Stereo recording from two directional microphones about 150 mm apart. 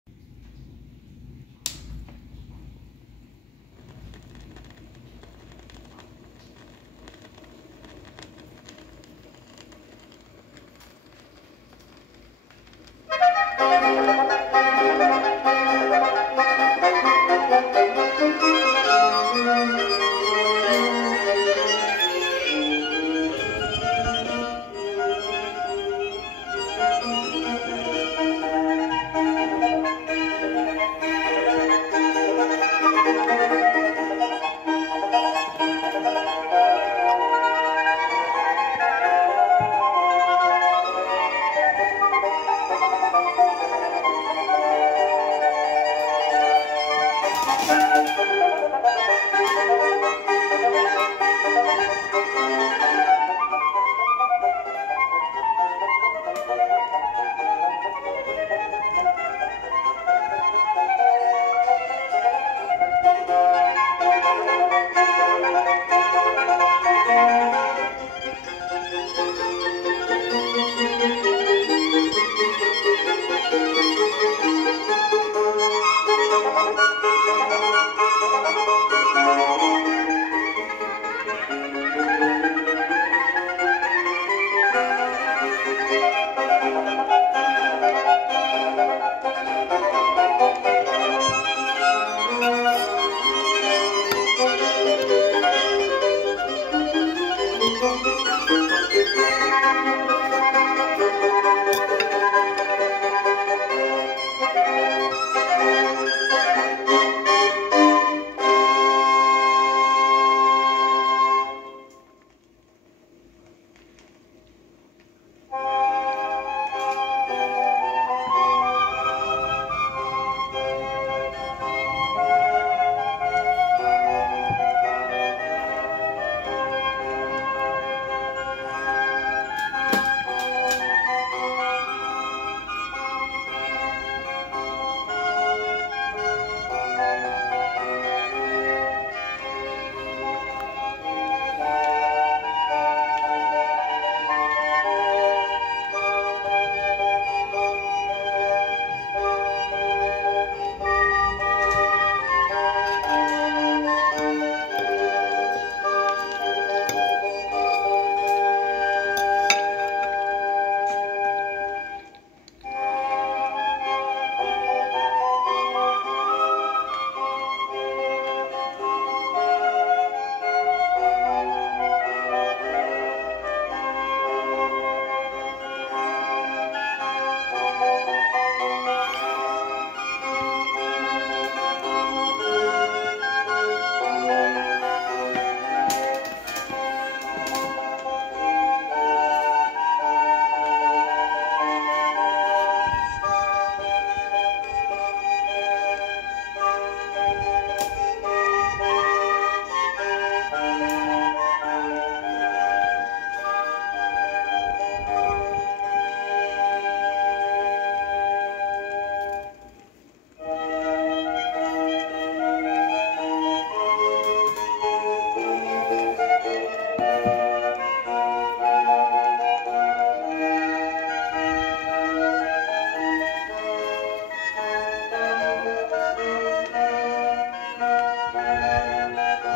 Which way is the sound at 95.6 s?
25° left (ahead or behind).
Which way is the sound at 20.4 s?
30° left (ahead or behind).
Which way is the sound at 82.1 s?
15° left (ahead or behind).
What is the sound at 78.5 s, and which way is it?
Violin, 25° left (ahead or behind).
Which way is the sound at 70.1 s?
40° left (ahead or behind).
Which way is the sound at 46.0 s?
30° left (ahead or behind).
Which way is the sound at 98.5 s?
20° left (ahead or behind).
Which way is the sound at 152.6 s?
25° left (ahead or behind).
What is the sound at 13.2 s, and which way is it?
Music, 15° left (ahead or behind).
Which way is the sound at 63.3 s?
35° left (ahead or behind).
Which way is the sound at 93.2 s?
10° left (ahead or behind).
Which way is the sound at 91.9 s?
5° right (ahead or behind).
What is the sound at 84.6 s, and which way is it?
Music, 20° left (ahead or behind).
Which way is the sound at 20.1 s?
30° left (ahead or behind).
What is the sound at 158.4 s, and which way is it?
Music, 15° left (ahead or behind).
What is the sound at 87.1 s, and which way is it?
Music, 10° left (ahead or behind).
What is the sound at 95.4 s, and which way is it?
Violin, 10° left (ahead or behind).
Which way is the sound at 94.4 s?
35° left (ahead or behind).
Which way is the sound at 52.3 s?
30° left (ahead or behind).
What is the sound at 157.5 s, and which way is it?
Music, 35° left (ahead or behind).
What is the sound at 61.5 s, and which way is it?
Music, 65° left (ahead or behind).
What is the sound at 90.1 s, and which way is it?
Music, 25° left (ahead or behind).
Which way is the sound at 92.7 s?
15° right (ahead or behind).